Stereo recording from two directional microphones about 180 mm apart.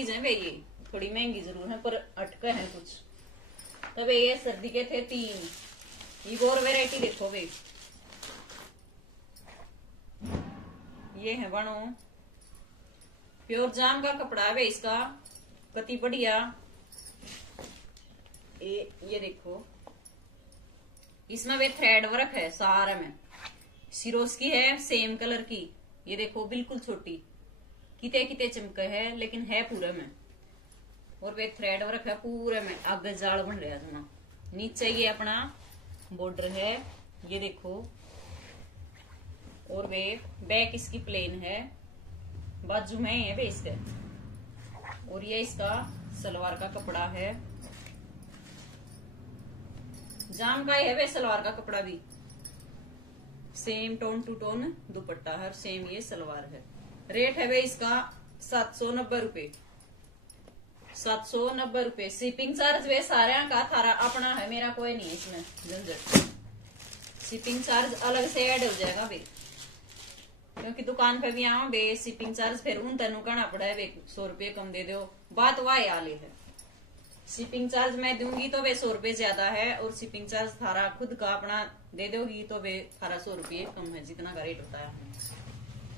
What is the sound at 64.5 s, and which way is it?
A woman's voice, 55° right (ahead or behind).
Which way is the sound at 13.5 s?
55° right (ahead or behind).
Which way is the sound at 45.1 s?
50° right (ahead or behind).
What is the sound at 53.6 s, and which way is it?
A woman's voice, 60° right (ahead or behind).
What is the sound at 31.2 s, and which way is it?
A woman's voice, 60° right (ahead or behind).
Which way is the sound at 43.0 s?
45° right (ahead or behind).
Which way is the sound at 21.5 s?
60° right (ahead or behind).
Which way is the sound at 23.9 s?
55° right (ahead or behind).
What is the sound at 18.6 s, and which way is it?
Speech, 55° right (ahead or behind).